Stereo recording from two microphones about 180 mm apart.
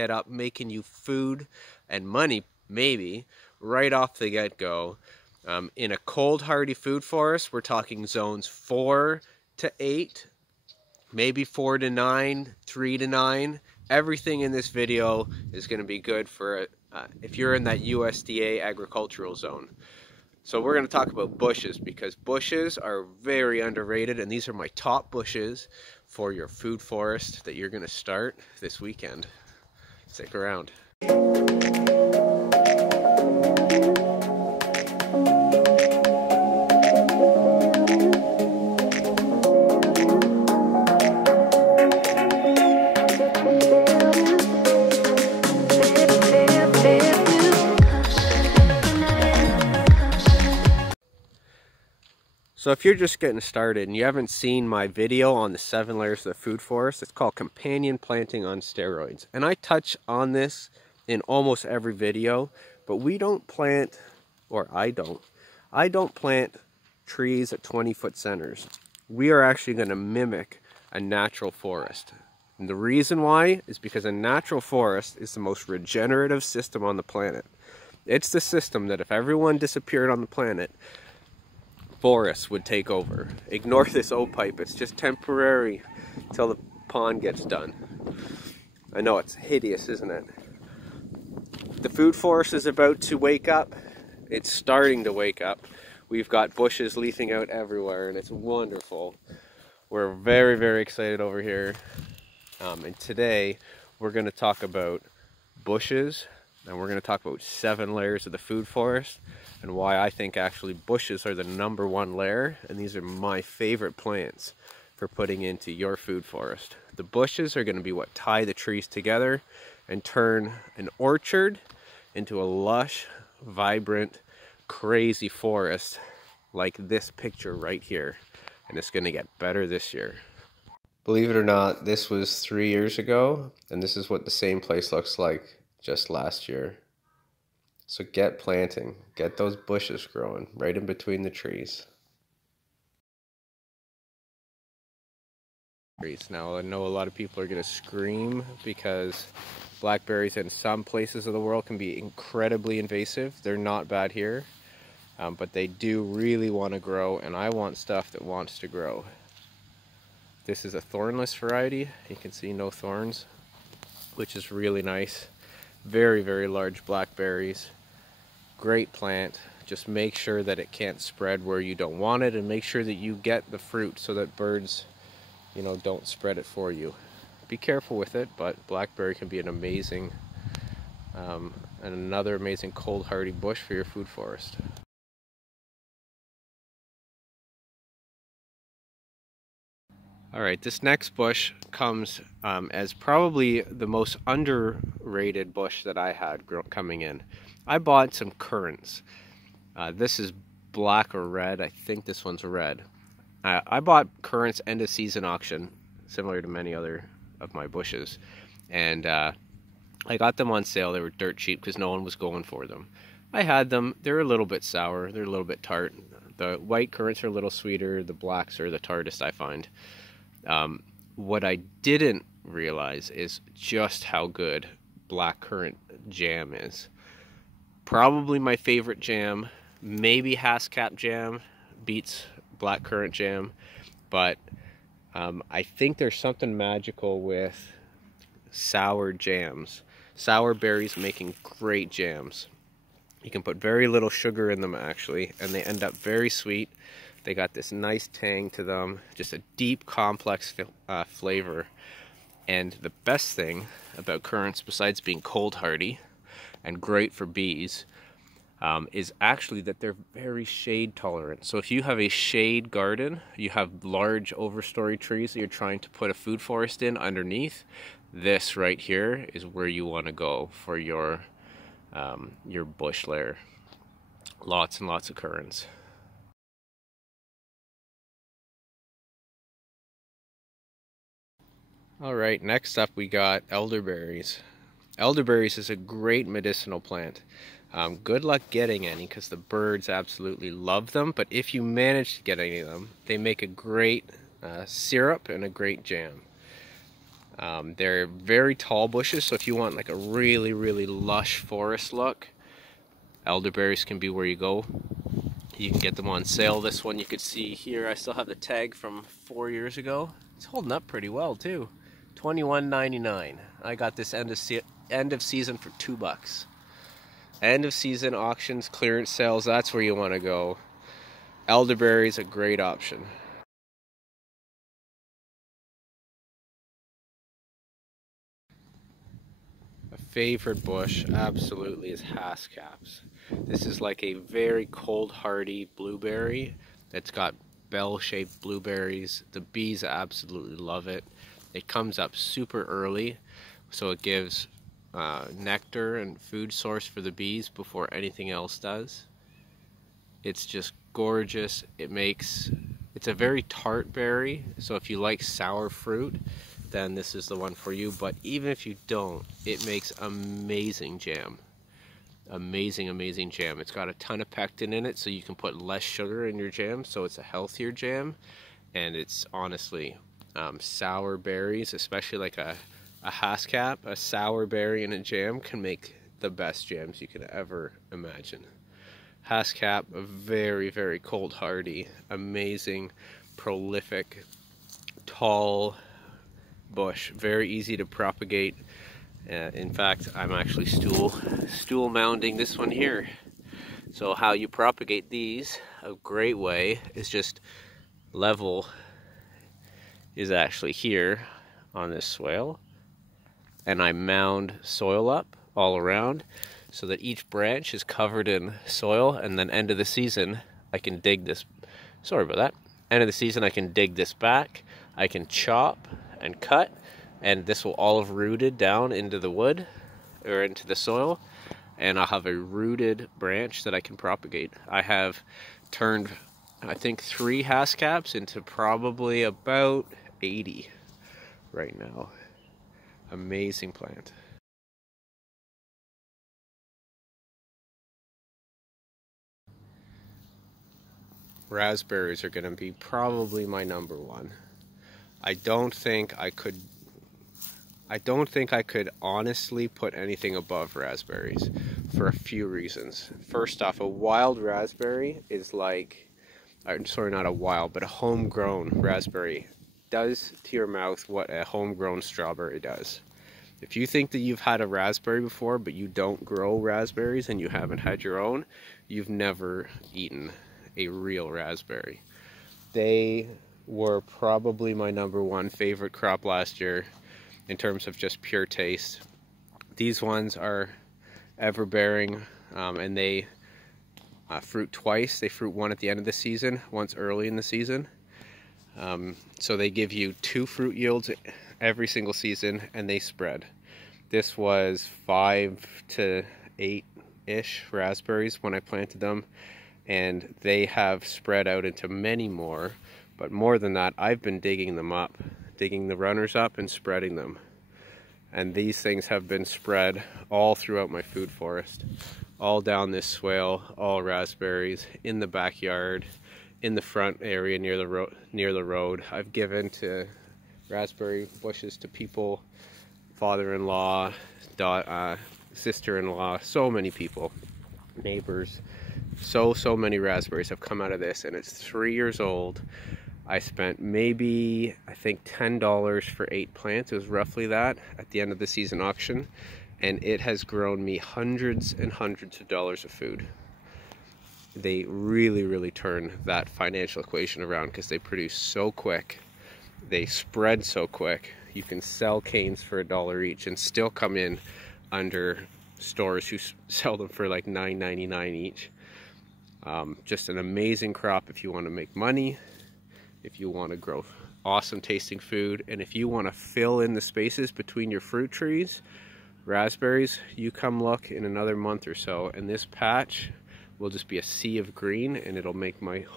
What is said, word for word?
up making you food and money, maybe, right off the get-go. Um, in a cold hardy food forest, we're talking zones four to eight, maybe four to nine, three to nine. Everything in this video is going to be good for uh, if you're in that U S D A agricultural zone. So we're going to talk about bushes, because bushes are very underrated, and these are my top bushes for your food forest that you're going to start this weekend. Stick around. So if you're just getting started and you haven't seen my video on the seven layers of the food forest, it's called Companion Planting on Steroids. And I touch on this in almost every video, but we don't plant, or I don't, I don't plant trees at twenty foot centers. We are actually going to mimic a natural forest. And the reason why is because a natural forest is the most regenerative system on the planet. It's the system that if everyone disappeared on the planet, forests would take over. Ignore this O pipe, it's just temporary until the pond gets done. I know it's hideous, isn't it? The food forest is about to wake up. It's starting to wake up. We've got bushes leafing out everywhere and it's wonderful. We're very, very excited over here. Um, and today we're going to talk about bushes, and we're going to talk about seven layers of the food forest, and why I think actually bushes are the number one layer, and these are my favorite plants for putting into your food forest. The bushes are going to be what tie the trees together and turn an orchard into a lush, vibrant, crazy forest like this picture right here. And it's going to get better this year. Believe it or not, this was three years ago, and this is what the same place looks like just last year. So get planting, get those bushes growing right in between the trees. Now I know a lot of people are going to scream because blackberries in some places of the world can be incredibly invasive. They're not bad here, um, but they do really want to grow, and I want stuff that wants to grow. This is a thornless variety. You can see no thorns, which is really nice. Very, very large blackberries. Great plant. Just make sure that it can't spread where you don't want it, and make sure that you get the fruit so that birds, you know, don't spread it for you. Be careful with it, but blackberry can be an amazing, um, and another amazing cold hardy bush for your food forest. Alright, this next bush comes um, as probably the most underrated bush that I had coming in. I bought some currants. Uh, this is black or red. I think this one's red. Uh, I bought currants end of season auction, similar to many other of my bushes. And uh, I got them on sale. They were dirt cheap because no one was going for them. I had them. They're a little bit sour. They're a little bit tart. The white currants are a little sweeter. The blacks are the tartest, I find. Um, what I didn't realize is just how good black currant jam is. Probably my favorite jam. Maybe Haskap jam beats black currant jam, but um, I think there's something magical with sour jams. Sour berries making great jams. You can put very little sugar in them actually, and they end up very sweet. They got this nice tang to them, just a deep, complex uh, flavor. And the best thing about currants, besides being cold hardy and great for bees, um, is actually that they're very shade tolerant. So if you have a shade garden, you have large overstory trees that you're trying to put a food forest in underneath, this right here is where you want to go for your, um, your bush layer. Lots and lots of currants. Alright, next up we got elderberries. Elderberries is a great medicinal plant. Um, good luck getting any because the birds absolutely love them, but if you manage to get any of them, they make a great uh, syrup and a great jam. Um, they're very tall bushes, so if you want like a really, really lush forest look, Elderberries can be where you go. You can get them on sale. This one you could see here, I still have the tag from four years ago. It's holding up pretty well too. twenty-one ninety-nine. I got this end of, se end of season for two bucks. End of season auctions, clearance sales, that's where you want to go. Elderberry is a great option. A favorite bush absolutely is Haskap's. This is like a very cold hardy blueberry that's got bell-shaped blueberries. The bees absolutely love it. It comes up super early, so it gives uh, nectar and food source for the bees before anything else does. It's just gorgeous. It makes, it's a very tart berry, so if you like sour fruit, then this is the one for you. But even if you don't, it makes amazing jam. Amazing, amazing jam. It's got a ton of pectin in it, so you can put less sugar in your jam, so it's a healthier jam. And it's honestly um, sour berries, especially like a, a Haskap, a sour berry in a jam can make the best jams you can ever imagine. Haskap, a very, very cold hardy, amazing, prolific, tall bush, very easy to propagate. Uh, in fact, I'm actually stool stool mounding this one here. So how you propagate these, a great way is just level is actually here on this swale, and I mound soil up all around so that each branch is covered in soil, and then end of the season I can dig this, sorry about that, end of the season I can dig this back, I can chop and cut, and this will all have rooted down into the wood or into the soil, and I'll have a rooted branch that I can propagate. I have turned, I think, three Haskaps into probably about eighty right now. Amazing plant. Raspberries are going to be probably my number one. I don't think I could I don't think I could honestly put anything above raspberries for a few reasons. First off, a wild raspberry is like, sorry, not a wild, but a homegrown raspberry does to your mouth what a homegrown strawberry does. If you think that you've had a raspberry before, but you don't grow raspberries and you haven't had your own, you've never eaten a real raspberry. They were probably my number one favorite crop last year in terms of just pure taste. These ones are ever-bearing, um, and they uh, fruit twice. They fruit one at the end of the season, once early in the season. Um, so they give you two fruit yields every single season, and they spread. This was five to eight-ish raspberries when I planted them, and they have spread out into many more. But more than that, I've been digging them up, digging the runners up and spreading them. And these things have been spread all throughout my food forest, all down this swale, all raspberries, in the backyard, in the front area near the road. Near the road, I've given to raspberry bushes to people, father-in-law, uh, sister-in-law, so many people, neighbors. So, so many raspberries have come out of this, and it's three years old. I spent maybe, I think, ten dollars for eight plants. It was roughly that at the end of the season auction. And it has grown me hundreds and hundreds of dollars of food. They really, really turn that financial equation around because they produce so quick. They spread so quick. You can sell canes for a dollar each and still come in under stores who sell them for like nine ninety-nine each. Um, just an amazing crop if you want to make money, if you want to grow awesome tasting food, and if you want to fill in the spaces between your fruit trees. Raspberries, you come look in another month or so, and this patch will just be a sea of green, and it'll make my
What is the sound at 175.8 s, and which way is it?
Speech, 25° right (ahead or behind).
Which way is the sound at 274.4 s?
Centre (ahead or behind).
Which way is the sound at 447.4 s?
10° right (ahead or behind).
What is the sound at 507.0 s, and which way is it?
Speech, 5° right (ahead or behind).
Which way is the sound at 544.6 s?
15° right (ahead or behind).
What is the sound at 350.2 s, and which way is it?
Speech, 5° left (ahead or behind).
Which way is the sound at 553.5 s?
5° left (ahead or behind).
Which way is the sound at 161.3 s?
Centre (ahead or behind).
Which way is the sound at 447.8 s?
Centre (ahead or behind).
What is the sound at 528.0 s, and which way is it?
Speech, 20° right (ahead or behind).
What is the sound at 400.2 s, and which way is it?
Speech, centre (ahead or behind).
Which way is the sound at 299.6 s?
10° right (ahead or behind).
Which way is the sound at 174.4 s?
25° right (ahead or behind).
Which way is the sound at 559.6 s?
10° right (ahead or behind).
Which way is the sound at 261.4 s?
Centre (ahead or behind).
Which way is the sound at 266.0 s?
Centre (ahead or behind).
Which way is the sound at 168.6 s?
15° right (ahead or behind).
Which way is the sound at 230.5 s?
Centre (ahead or behind).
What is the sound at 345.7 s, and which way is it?
Speech, centre (ahead or behind).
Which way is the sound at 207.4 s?
5° left (ahead or behind).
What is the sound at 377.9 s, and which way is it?
Speech, centre (ahead or behind).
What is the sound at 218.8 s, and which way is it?
Speech, 5° right (ahead or behind).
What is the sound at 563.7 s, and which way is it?
Speech, 10° right (ahead or behind).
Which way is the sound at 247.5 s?
20° left (ahead or behind).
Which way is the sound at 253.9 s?
5° right (ahead or behind).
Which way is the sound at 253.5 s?
5° right (ahead or behind).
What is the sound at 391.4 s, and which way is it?
Speech, 5° left (ahead or behind).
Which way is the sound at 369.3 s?
Centre (ahead or behind).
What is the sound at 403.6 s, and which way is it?
Speech, centre (ahead or behind).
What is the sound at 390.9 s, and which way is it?
Speech, 10° right (ahead or behind).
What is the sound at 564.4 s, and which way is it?
Speech, centre (ahead or behind).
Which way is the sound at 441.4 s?
5° right (ahead or behind).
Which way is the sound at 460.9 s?
5° right (ahead or behind).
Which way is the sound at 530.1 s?
Centre (ahead or behind).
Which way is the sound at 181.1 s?
5° right (ahead or behind).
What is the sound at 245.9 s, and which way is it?
Speech, 10° right (ahead or behind).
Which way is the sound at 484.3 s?
10° left (ahead or behind).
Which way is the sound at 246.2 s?
Centre (ahead or behind).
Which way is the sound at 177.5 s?
5° right (ahead or behind).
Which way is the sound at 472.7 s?
20° right (ahead or behind).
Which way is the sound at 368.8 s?
Centre (ahead or behind).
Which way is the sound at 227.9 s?
5° left (ahead or behind).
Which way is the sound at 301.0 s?
5° right (ahead or behind).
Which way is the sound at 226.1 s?
Centre (ahead or behind).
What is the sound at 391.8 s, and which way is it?
Speech, 5° left (ahead or behind).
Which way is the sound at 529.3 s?
Centre (ahead or behind).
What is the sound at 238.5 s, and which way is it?
Speech, 10° left (ahead or behind).